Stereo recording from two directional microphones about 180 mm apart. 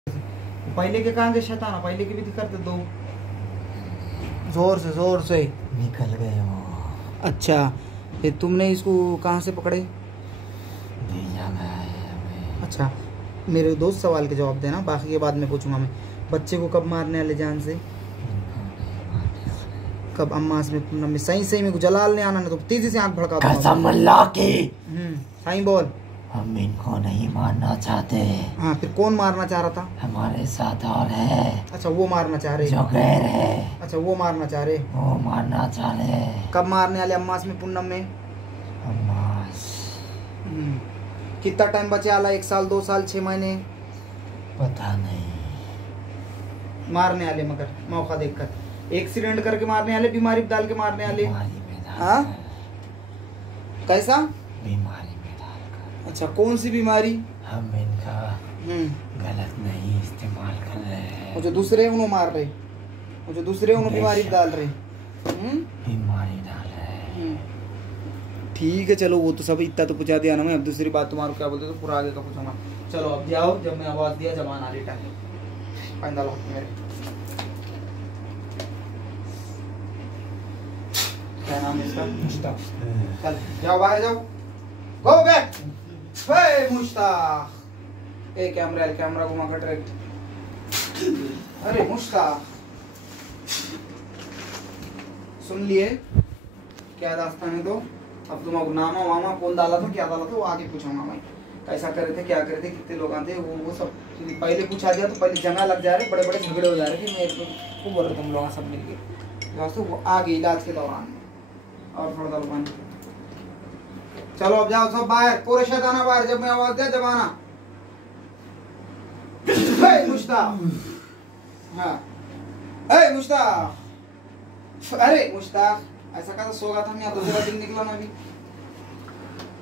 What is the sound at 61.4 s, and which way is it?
Speech, 30° right (ahead or behind).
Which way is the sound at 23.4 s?
10° right (ahead or behind).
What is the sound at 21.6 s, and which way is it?
Speech, 25° right (ahead or behind).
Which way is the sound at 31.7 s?
15° right (ahead or behind).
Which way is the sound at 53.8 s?
30° right (ahead or behind).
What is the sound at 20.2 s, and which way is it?
Speech, 20° right (ahead or behind).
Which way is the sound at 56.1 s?
40° right (ahead or behind).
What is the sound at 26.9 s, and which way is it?
Speech, 10° left (ahead or behind).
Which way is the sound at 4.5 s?
15° right (ahead or behind).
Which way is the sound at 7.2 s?
35° right (ahead or behind).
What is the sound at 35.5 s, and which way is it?
Speech, centre (ahead or behind).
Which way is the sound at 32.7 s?
Centre (ahead or behind).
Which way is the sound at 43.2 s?
25° right (ahead or behind).